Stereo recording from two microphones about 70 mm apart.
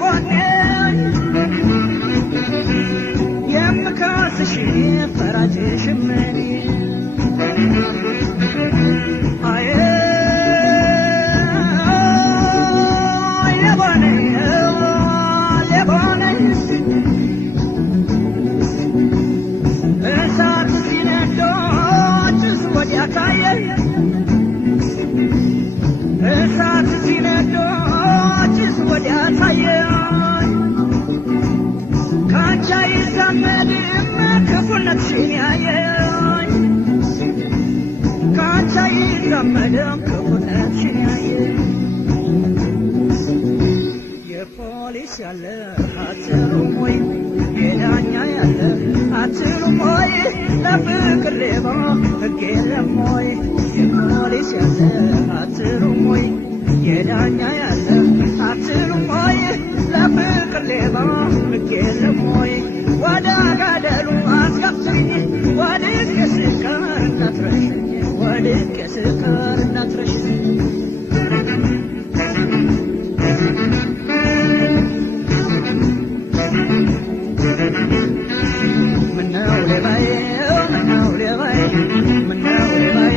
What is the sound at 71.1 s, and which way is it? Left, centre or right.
Music, left.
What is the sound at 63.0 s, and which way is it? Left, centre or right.
Music, left.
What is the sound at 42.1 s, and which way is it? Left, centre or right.
Music, left.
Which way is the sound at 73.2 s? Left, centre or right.
Left.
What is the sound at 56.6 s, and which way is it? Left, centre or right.
Music, left.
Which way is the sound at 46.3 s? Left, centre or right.
Left.